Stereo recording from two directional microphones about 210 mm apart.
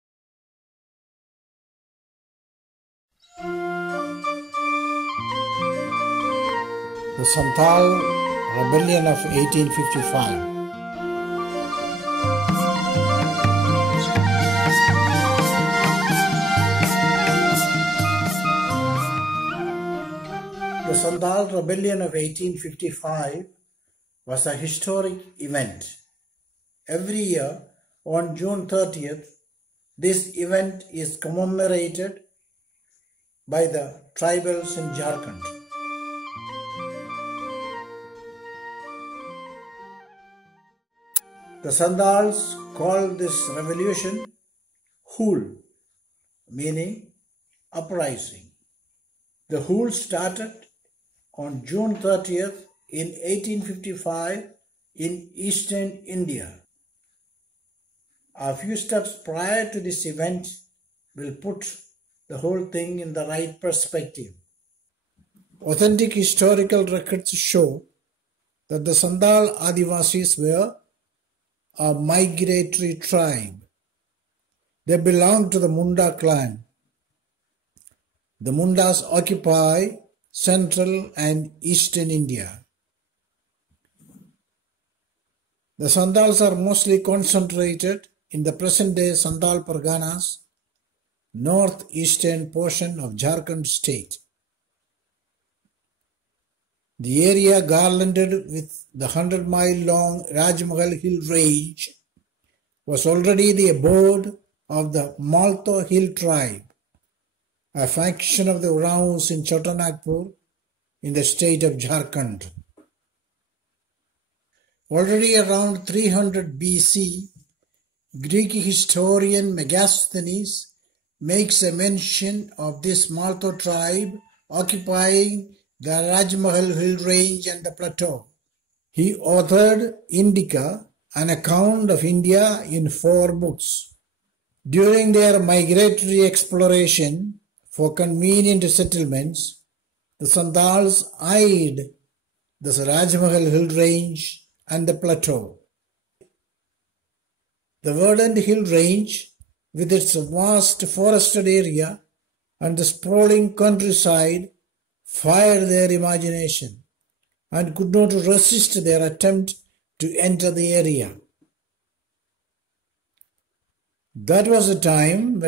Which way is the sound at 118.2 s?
55° right (ahead or behind).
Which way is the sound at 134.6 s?
50° right (ahead or behind).